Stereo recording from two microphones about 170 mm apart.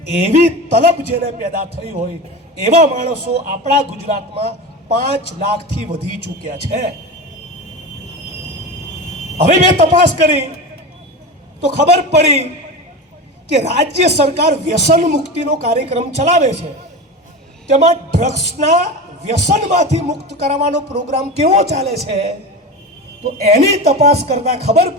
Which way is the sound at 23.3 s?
40° right (ahead or behind).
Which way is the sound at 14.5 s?
45° right (ahead or behind).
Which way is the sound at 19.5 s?
45° right (ahead or behind).